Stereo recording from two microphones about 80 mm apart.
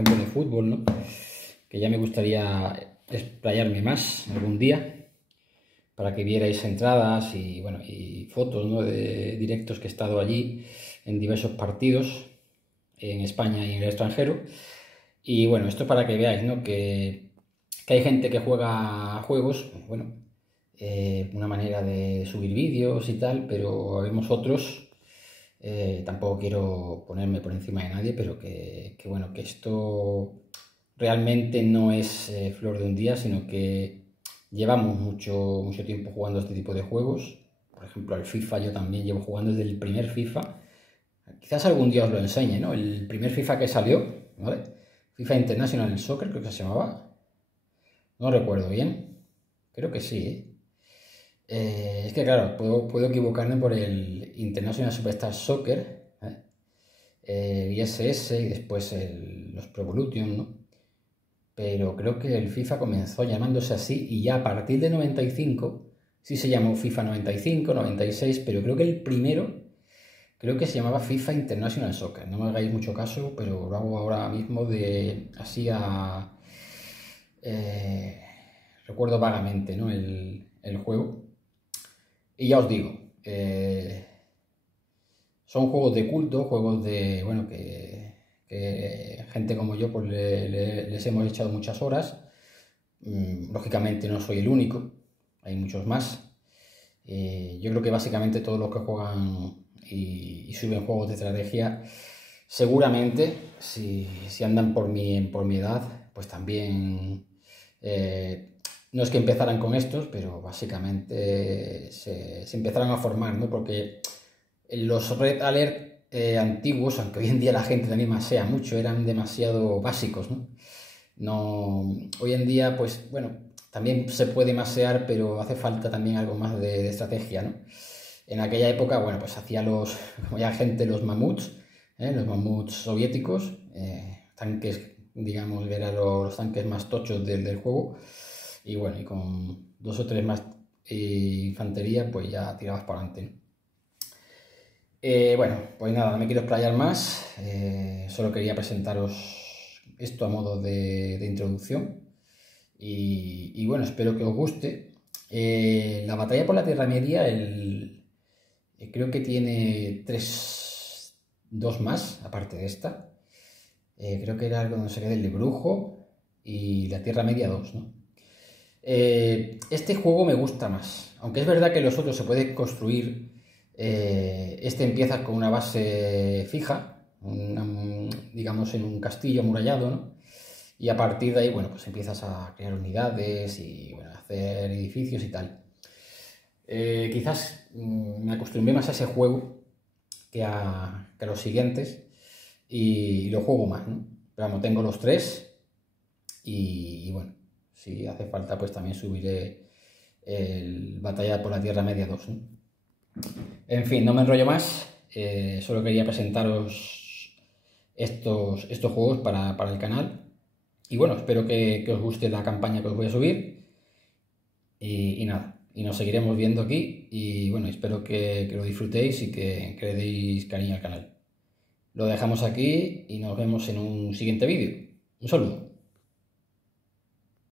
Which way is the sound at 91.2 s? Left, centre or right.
Left.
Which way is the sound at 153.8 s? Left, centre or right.
Left.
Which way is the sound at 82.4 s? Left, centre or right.
Left.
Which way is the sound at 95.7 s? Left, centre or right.
Left.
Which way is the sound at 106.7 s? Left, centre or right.
Centre.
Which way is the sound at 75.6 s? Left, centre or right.
Left.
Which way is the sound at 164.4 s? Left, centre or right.
Left.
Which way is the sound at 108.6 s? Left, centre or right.
Left.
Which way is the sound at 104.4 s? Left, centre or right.
Left.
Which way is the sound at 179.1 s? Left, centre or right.
Left.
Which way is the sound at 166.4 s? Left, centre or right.
Left.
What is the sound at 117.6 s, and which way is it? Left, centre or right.
Speech, left.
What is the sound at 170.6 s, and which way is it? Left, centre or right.
A man's voice, left.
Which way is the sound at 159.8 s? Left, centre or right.
Left.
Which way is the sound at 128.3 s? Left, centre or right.
Left.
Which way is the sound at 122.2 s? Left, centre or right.
Left.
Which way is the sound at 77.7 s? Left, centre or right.
Left.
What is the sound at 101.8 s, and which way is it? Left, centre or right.
Gasp, left.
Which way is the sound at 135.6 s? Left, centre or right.
Left.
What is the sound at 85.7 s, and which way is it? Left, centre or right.
Speech, left.